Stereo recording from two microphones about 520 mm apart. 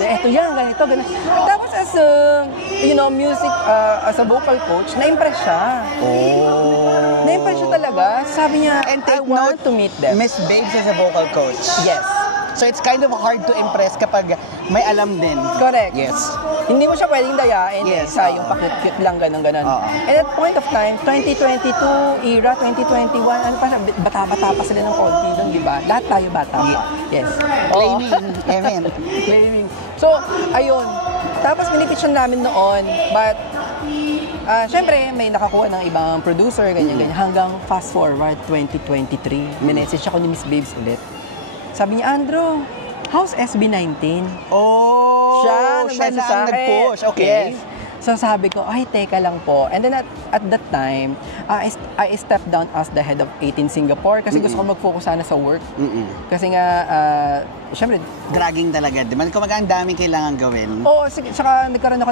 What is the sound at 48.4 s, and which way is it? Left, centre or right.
Speech, left.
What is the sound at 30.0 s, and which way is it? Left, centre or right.
A woman's voice, left.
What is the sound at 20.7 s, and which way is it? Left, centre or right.
A woman's voice, left.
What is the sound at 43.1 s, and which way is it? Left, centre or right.
Speech, left.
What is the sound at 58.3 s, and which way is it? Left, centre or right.
Speech, right.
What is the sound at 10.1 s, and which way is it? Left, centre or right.
Speech, right.